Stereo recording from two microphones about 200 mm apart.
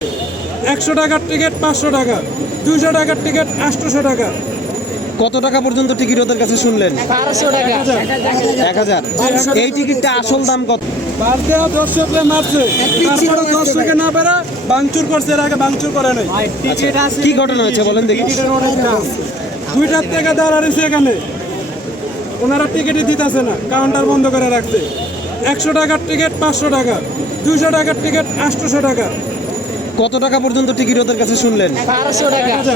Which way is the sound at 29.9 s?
65° left (ahead or behind).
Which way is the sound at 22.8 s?
5° left (ahead or behind).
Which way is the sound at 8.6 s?
60° left (ahead or behind).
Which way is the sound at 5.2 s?
60° left (ahead or behind).